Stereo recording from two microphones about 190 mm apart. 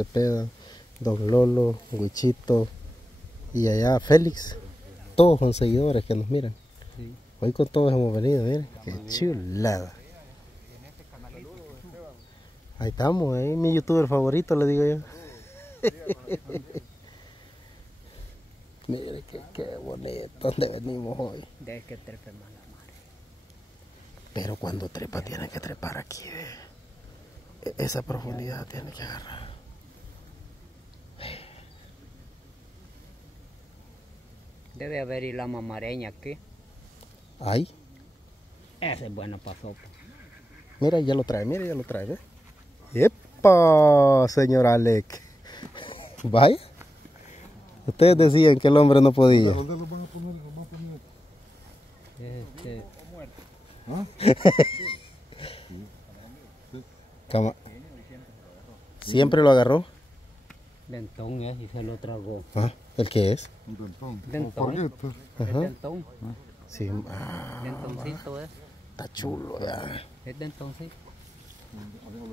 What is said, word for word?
Cepeda, Don Lolo, Huichito y allá Félix, todos son seguidores que nos miran. Sí. Hoy con todos hemos venido, miren, qué chulada. Ahí estamos, ahí mi youtuber favorito, le digo yo. Mire qué, qué bonito, ¿dónde venimos hoy? Debe que trepe más la madre. Pero cuando trepa tiene que trepar aquí, ¿ve? Esa profundidad tiene que agarrar. Debe haber y la mamareña aquí. ¿Ahí? Ese es bueno para sopa. Mira, ya lo trae, mira, ya lo trae, ¿ve? ¡Epa, señor Alec! Vaya. Ustedes decían que el hombre no podía. ¿Dónde lo van a poner? ¿Lo van a poner? Este... ¿Ah? Cama. ¿Siempre lo agarró? Dentón es y se lo tragó. ¿Ah? ¿El qué es? Un dentón. Dentón. Es dentón. Sí. Ah, dentoncito es. Está chulo ya. Es dentoncito.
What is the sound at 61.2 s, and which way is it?
Speech, 35° left (ahead or behind).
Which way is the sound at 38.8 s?
30° left (ahead or behind).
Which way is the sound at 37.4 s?
30° left (ahead or behind).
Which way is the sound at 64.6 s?
35° left (ahead or behind).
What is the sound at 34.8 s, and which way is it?
Speech, centre (ahead or behind).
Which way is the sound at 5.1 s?
35° left (ahead or behind).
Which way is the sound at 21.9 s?
15° left (ahead or behind).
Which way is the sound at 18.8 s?
30° left (ahead or behind).